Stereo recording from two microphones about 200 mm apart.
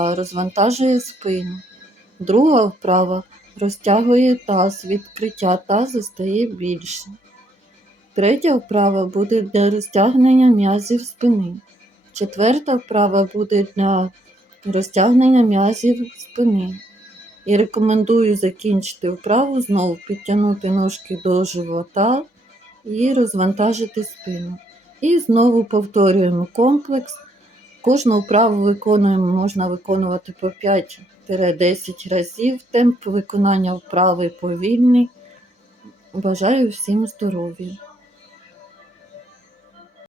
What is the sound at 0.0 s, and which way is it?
Speech, 35° right (ahead or behind).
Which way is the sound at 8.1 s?
35° right (ahead or behind).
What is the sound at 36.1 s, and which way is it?
Speech, 35° right (ahead or behind).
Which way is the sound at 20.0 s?
35° right (ahead or behind).